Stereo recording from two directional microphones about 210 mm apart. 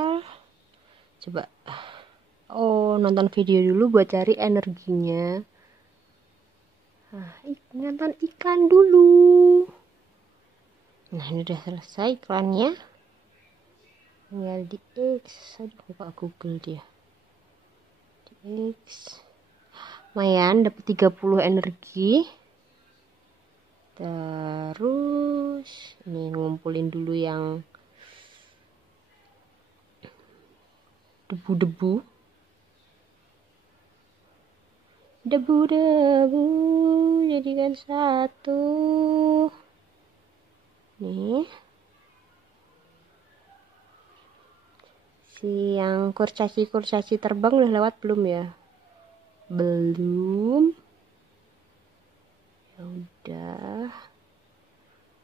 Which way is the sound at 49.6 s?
15° right (ahead or behind).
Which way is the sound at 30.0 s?
20° right (ahead or behind).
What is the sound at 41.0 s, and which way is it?
Speech, 20° right (ahead or behind).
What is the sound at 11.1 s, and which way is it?
Speech, 20° right (ahead or behind).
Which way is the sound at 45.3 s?
20° right (ahead or behind).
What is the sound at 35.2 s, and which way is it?
Mantra, 20° right (ahead or behind).